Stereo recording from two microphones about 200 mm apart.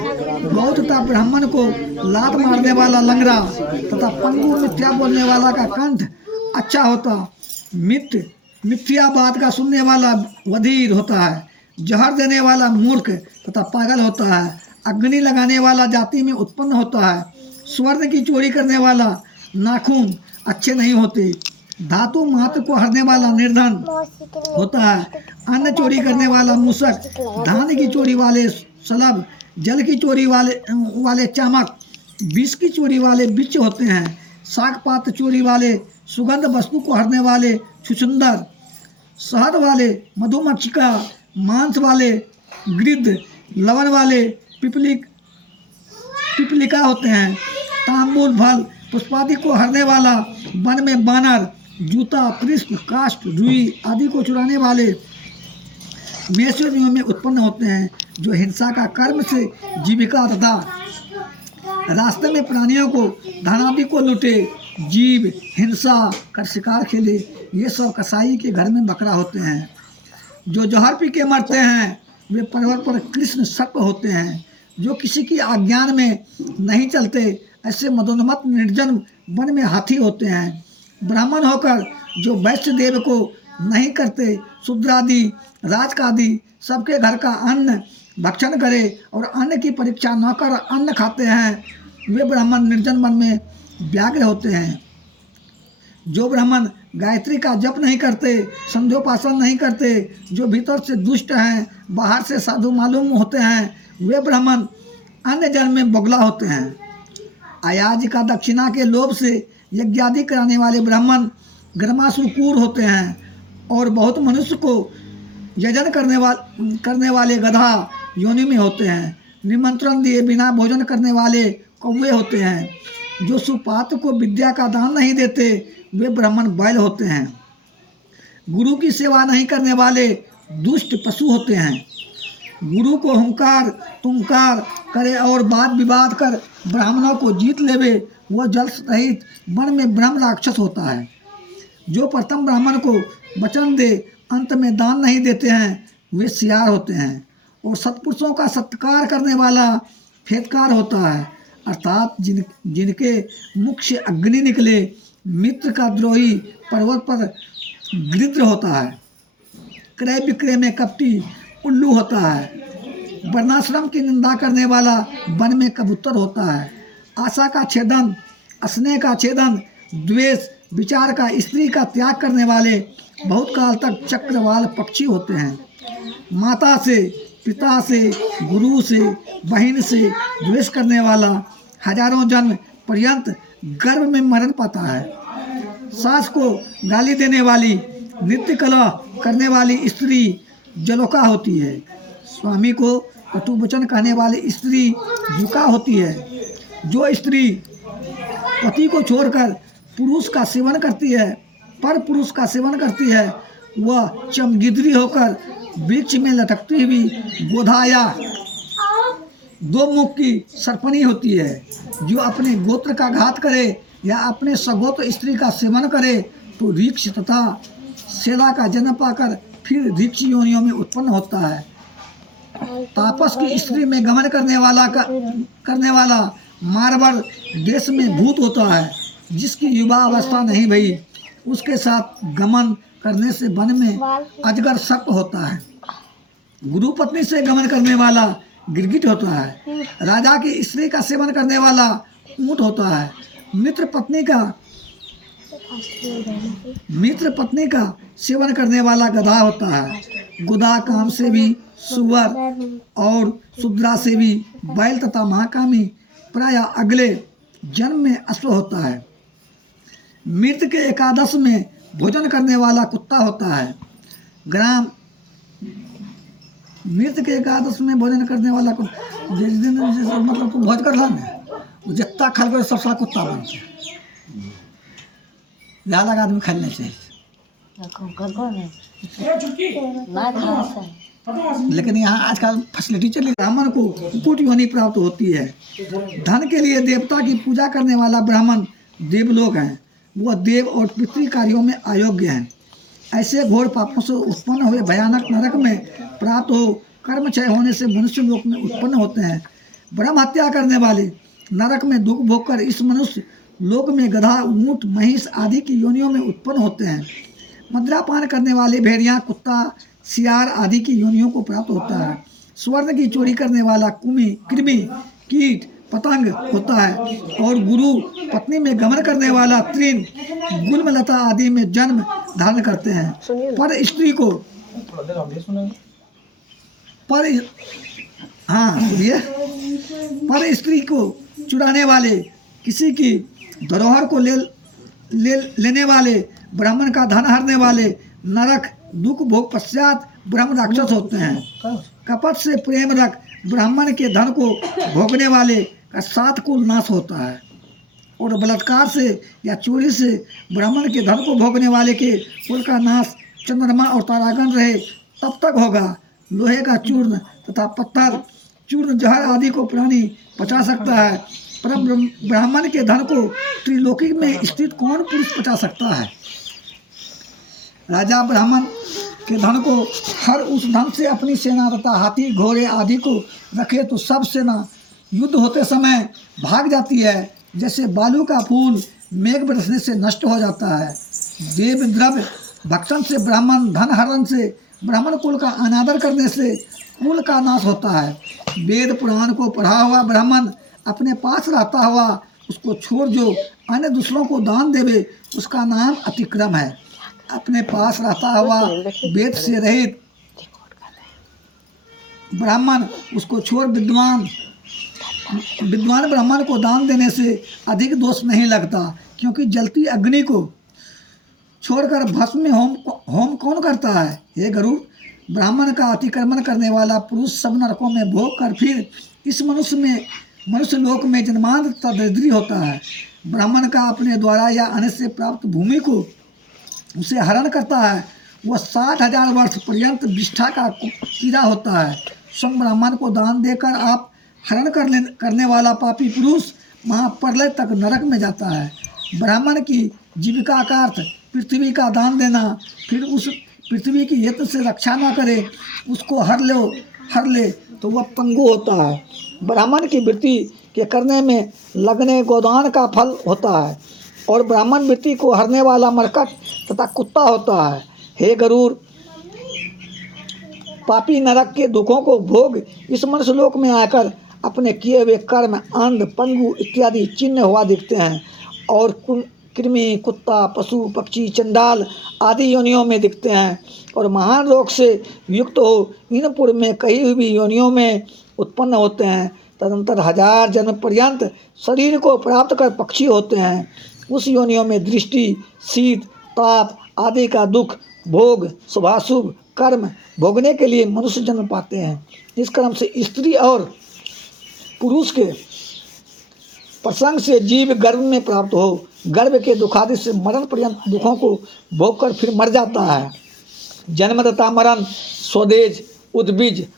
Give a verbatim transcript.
गौत तथा ब्राह्मण को लात मारने वाला लंगड़ा तथा पंगु मिथ्या बोलने वाला का कंठ अच्छा होता, मित्र मिथ्या बात का सुनने वाला वधीर होता है, जहर देने वाला मूर्ख तथा पागल होता है, अग्नि लगाने वाला जाति में उत्पन्न होता है, स्वर्ण की चोरी करने वाला नाखून अच्छे नहीं होते, धातु मात्र को हरने वाला निर्धन होता है, अन्न चोरी करने वाला मूसक, धान की चोरी वाले सलब, जल की चोरी वाले वाले चामक, विष की चोरी वाले बिच्छ होते हैं, साग पात चोरी वाले, सुगंध वस्तु को हरने वाले छुछुंदर, शहद वाले मधुमक्खिका, मांस वाले गिद्ध, लवण वाले पिपलिक पिपलिका होते हैं, तांबूल फल पुष्पादि को हरने वाला वन में बानर, जूता पुष्प काष्ठ रुई आदि को चुराने वाले मेषयोनियों में उत्पन्न होते हैं, जो हिंसा का कर्म से जीविका तथा रास्ते में प्राणियों को धनादि को लूटे, जीव हिंसा कर शिकार खेले, ये सब कसाई के घर में बकरा होते हैं। जो जहर पी के मरते हैं वे पर्वत पर कृष्ण सर्प होते हैं, जो किसी की अज्ञान में नहीं चलते ऐसे मदोन्मत्त निर्जन वन में हाथी होते हैं। ब्राह्मण होकर जो वैश्य देव को नहीं करते, शूद्रादि राजकादि सबके घर का अन्न भक्षण करे और अन्न की परीक्षा न कर अन्न खाते हैं, वे ब्राह्मण निर्जन वन में व्याघ्र होते हैं। जो ब्राह्मण गायत्री का जप नहीं करते, संध्योपासन नहीं करते, जो भीतर से दुष्ट हैं बाहर से साधु मालूम होते हैं, वे ब्राह्मण अन्य जन्म में बगुला होते हैं। अयाज का दक्षिणा के लोभ से यज्ञादि कराने वाले ब्राह्मण गर्मासुरकूर होते हैं, और बहुत मनुष्य को यजन करने वाले करने वाले गधा योनि में होते हैं। निमंत्रण दिए बिना भोजन करने वाले कौवे होते हैं। जो सुपात्र को विद्या का दान नहीं देते, वे ब्राह्मण बैल होते हैं। गुरु की सेवा नहीं करने वाले दुष्ट पशु होते हैं। गुरु को हुंकार तुंकार करे और वाद विवाद कर ब्राह्मणों को जीत लेवे, वह जल सहित वन में ब्रह्म राक्षस होता है। जो प्रथम ब्राह्मण को वचन दे अंत में दान नहीं देते हैं, वे सियार होते हैं। और सत्पुरुषों का सत्कार करने वाला फेतकार होता है, अर्थात जिन जिनके मुख से अग्नि निकले। मित्र का द्रोही पर्वत पर गिद्ध होता है। क्रय विक्रय में कपटी उल्लू होता है। वर्णाश्रम की निंदा करने वाला वन में कबूतर होता है। आशा का छेदन, स्नेह का छेदन, द्वेष विचार का स्त्री का त्याग करने वाले बहुत काल तक चक्रवाल पक्षी होते हैं। माता से, पिता से, गुरु से, बहन से द्वेष करने वाला हजारों जन्म पर्यंत गर्भ में मरण पाता है। सास को गाली देने वाली, नित्य कलह करने वाली स्त्री जलोका होती है। स्वामी को कटु वचन कहने वाली स्त्री जुका होती है। जो स्त्री पति को छोड़कर पुरुष का सेवन करती है पर पुरुष का सेवन करती है, वह चमगिदरी होकर वृक्ष में लटकती हुई गोधा या दो मुख की सर्पणी होती है। जो अपने गोत्र का घात करे या अपने सगोत्र स्त्री का सेवन करे, तो ऋक्ष तथा सेला का जन्म पाकर फिर ऋक्ष योनियों में उत्पन्न होता है। तापस की स्त्री में गमन करने वाला का, करने वाला मारवाड़ देश में भूत होता है। जिसकी युवा अवस्था नहीं भई, उसके साथ गमन करने से वन में अजगर सर्प होता है। गुरु पत्नी से गमन करने वाला गिरगिट होता है। राजा की स्त्री का सेवन करने वाला ऊंट होता है। मित्र पत्नी का मित्र पत्नी का सेवन करने वाला गधा होता है। गुदा काम से भी सुअर और शुद्रा से भी बैल तथा महाकामी प्रायः अगले जन्म में अश्व होता है। मृत के एकादश में भोजन करने वाला कुत्ता होता है। ग्राम मृत के एकादश में भोजन करने वाला कुत्ता जिस दिन मतलब को भोज कर वो जितना खा कर सब सारा कुत्ता बनते ज़्यादा आदमी खाने चाहिए, लेकिन यहाँ आजकल फैसिलिटी चली। ब्राह्मण को कुकुट योनि प्राप्त होती है। धन के लिए देवता की पूजा करने वाला ब्राह्मण देवलोक हैं, वह देव और पितृ कार्यों में अयोग्य हैं। ऐसे घोर पापों से उत्पन्न हुए भयानक नरक में प्राप्त हो कर्म क्षय होने से मनुष्य लोक में उत्पन्न होते हैं। ब्रह्म हत्या करने वाले नरक में दुख भोगकर इस मनुष्य लोक में गधा, ऊंट, महिष आदि की योनियों में उत्पन्न होते हैं। मदिरापान करने वाले भेड़िया, कुत्ता, सियार आदि की योनियों को प्राप्त होता है। स्वर्ण की चोरी करने वाला कुमी, कृमि, कीट, पतंग होता है। और गुरु पत्नी में गमन करने वाला तृण, गुलमलता आदि में जन्म धारण करते हैं। पर स्त्री को पर हाँ सुनिए पर स्त्री को चुराने वाले, किसी की धरोहर को ले, ले लेने वाले, ब्राह्मण का धन हरने वाले नरक दुख भोग पश्चात ब्रह्म राक्षस होते हैं। कपट से प्रेम रख ब्राह्मण के धन को भोगने वाले का सात कुल नाश होता है। और बलात्कार से या चोरी से ब्राह्मण के धन को भोगने वाले के कुल का नाश चंद्रमा और तारागण रहे तब तक होगा। लोहे का चूर्ण तथा पत्थर, चूर्ण, जहर आदि को प्राणी पचा सकता है, पर ब्राह्मण के धन को त्रिलोकी में स्थित कौन पुरुष पचा सकता है। राजा ब्राह्मण के धन को हर उस ढंग से अपनी सेना तथा हाथी, घोड़े आदि को रखे तो सब सेना युद्ध होते समय भाग जाती है, जैसे बालू का फूल मेघ बरसने से नष्ट हो जाता है। देव द्रव्य भक्षण से, ब्राह्मण धन हरण से, ब्राह्मण कुल का अनादर करने से कुल का नाश होता है। वेद पुराण को पढ़ा हुआ ब्राह्मण अपने पास रहता हुआ उसको छोड़ जो अन्य दूसरों को दान देवे उसका नाम अतिक्रम है। अपने पास रहता हुआ वेद से रहित ब्राह्मण उसको छोड़ विद्वान विद्वान ब्राह्मण को दान देने से अधिक दोष नहीं लगता, क्योंकि जलती अग्नि को छोड़कर भस्म में होम होम कौन करता है। हे गरुड़, ब्राह्मण का अतिक्रमण करने वाला पुरुष सब नरकों में भोग कर फिर इस मनुष्य में मनुष्य लोक में जन्मांतर तथा दरिद्री होता है। ब्राह्मण का अपने द्वारा या अन्य से प्राप्त भूमि को उसे हरण करता है, वह साठ हजार वर्ष पर्यंत विष्ठा का कीड़ा होता है। स्वयं ब्राह्मण को दान देकर आप हरण कर ले करने वाला पापी पुरुष महाप्रलय तक नरक में जाता है। ब्राह्मण की जीविका का अर्थ पृथ्वी का दान देना, फिर उस पृथ्वी की यत्न से रक्षा न करे, उसको हर लो हर ले तो वह पंगु होता है। ब्राह्मण की वृत्ति के करने में लगने गोदान का फल होता है, और ब्राह्मण वृत्ति को हरने वाला मरकट तथा कुत्ता होता है। हे गरुड़, पापी नरक के दुखों को भोग इस मनुष्य लोक में आकर अपने किए हुए कर्म अंध, पंगु इत्यादि चिन्ह हुआ दिखते हैं, और कृमि, कुत्ता, पशु, पक्षी, चंडाल आदि योनियों में दिखते हैं, और महान रोग से युक्त हो इन पूर्व में कही हुई योनियों में उत्पन्न होते हैं। तदंतर हजार जन्म पर्यंत शरीर को प्राप्त कर पक्षी होते हैं। उस योनियों में दृष्टि, शीत, ताप आदि का दुख भोग, शुभाशुभ कर्म भोगने के लिए मनुष्य जन्म पाते हैं। इस क्रम से स्त्री और पुरुष के प्रसंग से जीव गर्भ में प्राप्त हो, गर्भ के दुखादि से मरण पर्यंत दुखों को भोग कर फिर मर जाता है। जन्म तथा मरण, स्वदेज, उद्बीज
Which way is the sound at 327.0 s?
60° right (ahead or behind).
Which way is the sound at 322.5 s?
60° right (ahead or behind).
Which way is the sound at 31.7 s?
15° left (ahead or behind).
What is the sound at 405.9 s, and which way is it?
A man's voice, 55° right (ahead or behind).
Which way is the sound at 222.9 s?
60° right (ahead or behind).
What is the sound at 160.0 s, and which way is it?
Speech, 55° right (ahead or behind).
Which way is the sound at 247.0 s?
60° right (ahead or behind).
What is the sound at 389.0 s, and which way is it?
Speech, 55° right (ahead or behind).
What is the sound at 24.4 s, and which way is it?
Speech, 60° right (ahead or behind).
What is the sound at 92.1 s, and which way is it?
Speech, 55° right (ahead or behind).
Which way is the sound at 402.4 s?
55° right (ahead or behind).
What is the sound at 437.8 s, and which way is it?
Speech, 55° right (ahead or behind).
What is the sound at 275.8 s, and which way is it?
Speech, 55° right (ahead or behind).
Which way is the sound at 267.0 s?
55° right (ahead or behind).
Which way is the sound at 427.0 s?
55° right (ahead or behind).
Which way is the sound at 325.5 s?
20° left (ahead or behind).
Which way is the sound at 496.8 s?
30° right (ahead or behind).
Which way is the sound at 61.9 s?
60° right (ahead or behind).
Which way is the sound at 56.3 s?
60° right (ahead or behind).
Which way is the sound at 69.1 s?
60° right (ahead or behind).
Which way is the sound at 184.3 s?
60° right (ahead or behind).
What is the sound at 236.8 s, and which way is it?
Speech, 60° right (ahead or behind).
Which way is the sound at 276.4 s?
55° right (ahead or behind).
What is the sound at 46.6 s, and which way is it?
Speech, 55° right (ahead or behind).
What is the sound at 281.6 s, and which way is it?
Speech, 55° right (ahead or behind).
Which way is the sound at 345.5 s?
60° right (ahead or behind).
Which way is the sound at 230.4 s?
60° right (ahead or behind).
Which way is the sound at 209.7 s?
60° right (ahead or behind).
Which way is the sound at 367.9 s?
55° right (ahead or behind).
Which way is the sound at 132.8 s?
60° right (ahead or behind).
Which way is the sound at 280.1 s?
20° left (ahead or behind).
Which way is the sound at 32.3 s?
60° right (ahead or behind).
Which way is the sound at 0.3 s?
60° right (ahead or behind).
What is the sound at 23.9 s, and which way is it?
A child's voice, 20° left (ahead or behind).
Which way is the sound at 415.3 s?
55° right (ahead or behind).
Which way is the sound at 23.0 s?
60° right (ahead or behind).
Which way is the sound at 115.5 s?
60° right (ahead or behind).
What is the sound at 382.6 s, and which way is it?
Speech, 60° right (ahead or behind).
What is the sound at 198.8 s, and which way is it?
Speech, 60° right (ahead or behind).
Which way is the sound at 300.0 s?
55° right (ahead or behind).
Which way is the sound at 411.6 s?
55° right (ahead or behind).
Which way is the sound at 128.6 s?
60° right (ahead or behind).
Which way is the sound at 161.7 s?
60° right (ahead or behind).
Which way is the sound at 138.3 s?
60° right (ahead or behind).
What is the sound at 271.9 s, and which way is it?
Speech, 55° right (ahead or behind).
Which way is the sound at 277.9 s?
15° left (ahead or behind).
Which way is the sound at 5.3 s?
60° right (ahead or behind).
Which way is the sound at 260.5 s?
60° right (ahead or behind).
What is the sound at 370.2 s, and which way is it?
Speech, 55° right (ahead or behind).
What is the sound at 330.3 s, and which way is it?
A man's voice, 55° right (ahead or behind).